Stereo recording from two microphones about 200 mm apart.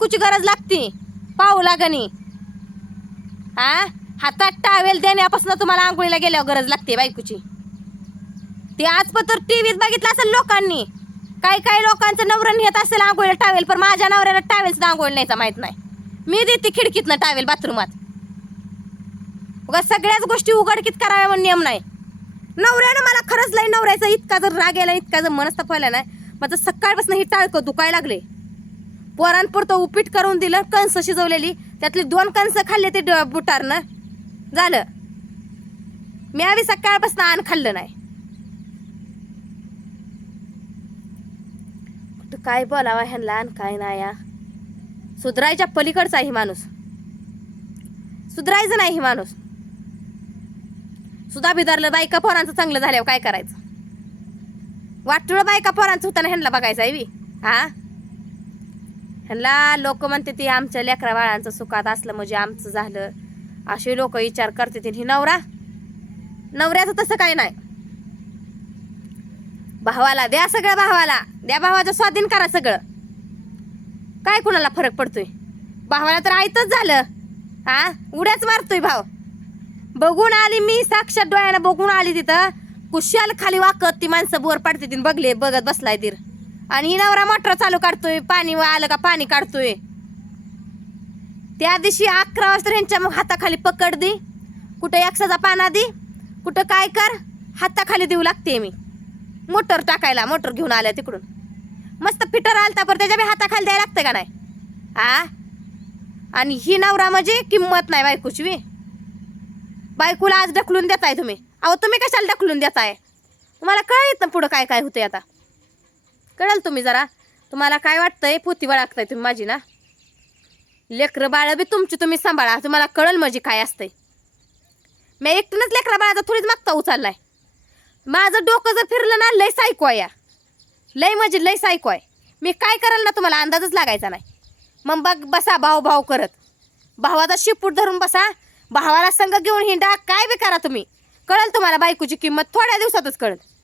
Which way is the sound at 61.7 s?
10° left (ahead or behind).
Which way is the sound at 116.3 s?
15° left (ahead or behind).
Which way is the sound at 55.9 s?
15° left (ahead or behind).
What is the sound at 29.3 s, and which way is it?
Speech, 15° left (ahead or behind).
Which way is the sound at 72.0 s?
10° left (ahead or behind).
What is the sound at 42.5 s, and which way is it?
Speech, 15° left (ahead or behind).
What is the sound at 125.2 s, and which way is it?
A woman's voice, centre (ahead or behind).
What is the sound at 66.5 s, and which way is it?
Speech, 15° left (ahead or behind).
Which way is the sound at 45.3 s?
20° left (ahead or behind).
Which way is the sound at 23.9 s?
15° left (ahead or behind).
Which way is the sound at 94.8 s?
15° left (ahead or behind).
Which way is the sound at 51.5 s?
10° left (ahead or behind).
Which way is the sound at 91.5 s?
10° left (ahead or behind).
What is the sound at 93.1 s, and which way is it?
A woman's voice, centre (ahead or behind).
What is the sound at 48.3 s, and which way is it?
Speech, 15° left (ahead or behind).